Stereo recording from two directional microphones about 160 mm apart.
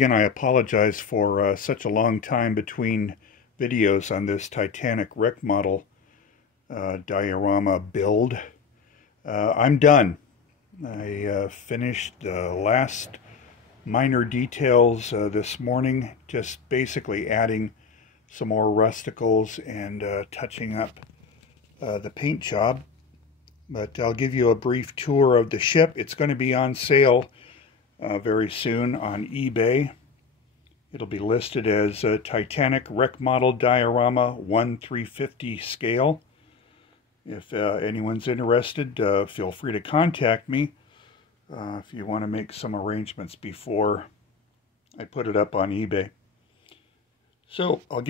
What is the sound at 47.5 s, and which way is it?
Speech, 35° left (ahead or behind).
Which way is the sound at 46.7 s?
35° left (ahead or behind).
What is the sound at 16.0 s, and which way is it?
Speech, 50° left (ahead or behind).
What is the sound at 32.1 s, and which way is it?
Speech, 40° left (ahead or behind).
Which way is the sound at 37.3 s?
30° left (ahead or behind).